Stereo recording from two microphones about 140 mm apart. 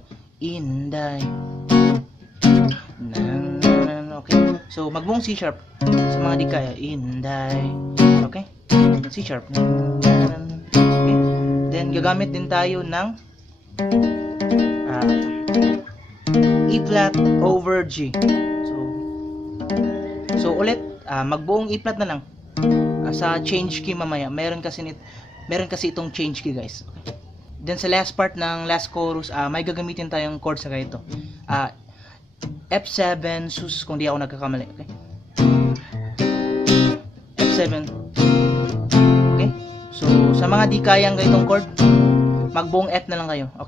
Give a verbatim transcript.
Inday. Okay, so magmong C sharp sa mga di kaya. Inday. Okay, C sharp. Okay, then gagamit din tayo ng uh, E flat over G. So, so ulit uh, magbuong E flat na lang uh, sa change key mamaya. Meron kasi nit, meron kasi itong change key, guys. Okay. Then sa last part ng last chorus, uh, may gagamitin tayong chord sa ito. Uh, F seven sus, kung di ako nagkakamali. Okay? F seven. Okay? So, sa mga di kayang ganitong chord, magbuong F na lang kayo. Okay?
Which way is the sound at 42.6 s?
10° left (ahead or behind).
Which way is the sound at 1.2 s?
35° left (ahead or behind).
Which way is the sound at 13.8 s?
40° left (ahead or behind).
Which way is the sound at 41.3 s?
5° left (ahead or behind).